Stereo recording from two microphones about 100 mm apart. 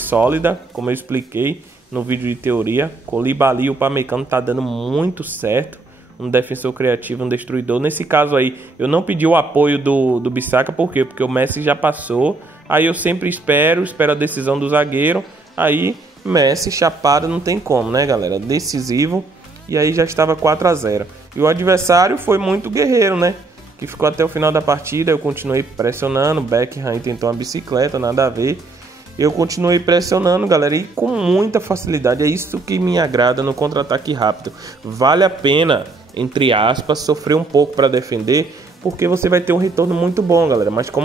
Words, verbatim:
sólida, como eu expliquei no vídeo de teoria. Koulibaly, o Upamecano tá dando muito certo. Um defensor criativo, um destruidor. Nesse caso aí, eu não pedi o apoio do, do Bissaka, por quê? Porque o Messi já passou. Aí eu sempre espero, espero a decisão do zagueiro. Aí, Messi chapado, não tem como, né, galera? Decisivo. E aí já estava quatro a zero. E o adversário foi muito guerreiro, né? Que ficou até o final da partida. Eu continuei pressionando. Beckham tentou uma bicicleta, nada a ver. Eu continuei pressionando, galera, e com muita facilidade. É isso que me agrada no contra-ataque rápido. Vale a pena, entre aspas, sofrer um pouco para defender, porque você vai ter um retorno muito bom, galera. Mas como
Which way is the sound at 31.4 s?
30° right (ahead or behind).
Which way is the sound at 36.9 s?
40° right (ahead or behind).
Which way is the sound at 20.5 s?
25° right (ahead or behind).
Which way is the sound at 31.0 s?
5° right (ahead or behind).